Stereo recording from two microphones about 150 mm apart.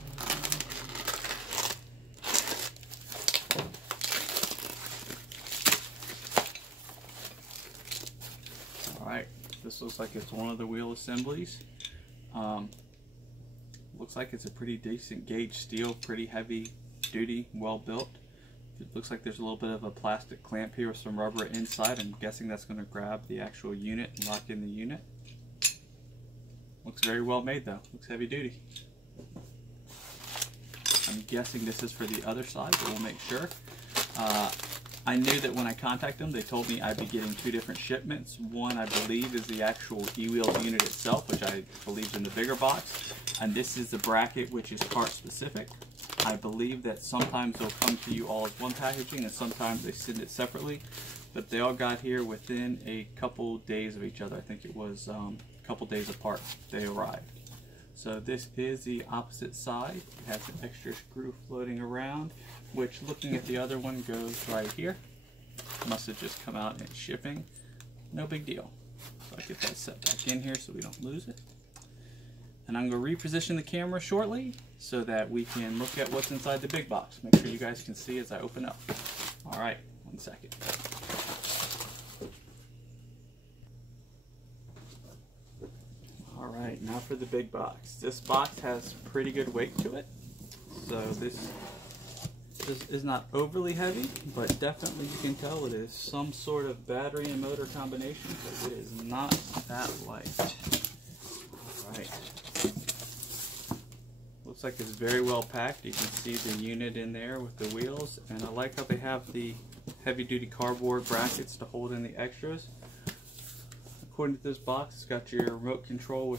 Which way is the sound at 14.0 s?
10° left (ahead or behind).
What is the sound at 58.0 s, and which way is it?
Speech, 10° left (ahead or behind).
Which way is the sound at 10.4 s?
10° left (ahead or behind).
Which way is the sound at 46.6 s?
15° left (ahead or behind).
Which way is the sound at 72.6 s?
Centre (ahead or behind).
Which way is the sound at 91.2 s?
15° left (ahead or behind).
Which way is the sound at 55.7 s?
10° left (ahead or behind).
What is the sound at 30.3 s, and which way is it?
Scissors, centre (ahead or behind).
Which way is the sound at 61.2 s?
10° right (ahead or behind).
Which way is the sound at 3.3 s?
5° right (ahead or behind).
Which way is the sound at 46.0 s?
5° left (ahead or behind).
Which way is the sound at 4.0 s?
5° right (ahead or behind).